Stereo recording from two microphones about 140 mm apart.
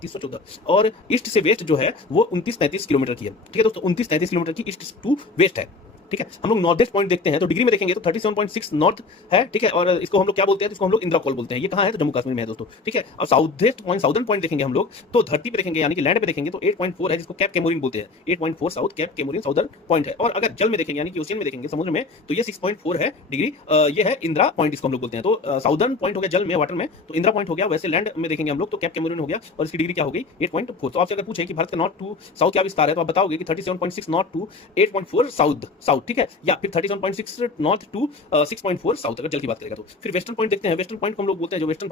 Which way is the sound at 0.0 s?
40° left (ahead or behind).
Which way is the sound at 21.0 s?
50° left (ahead or behind).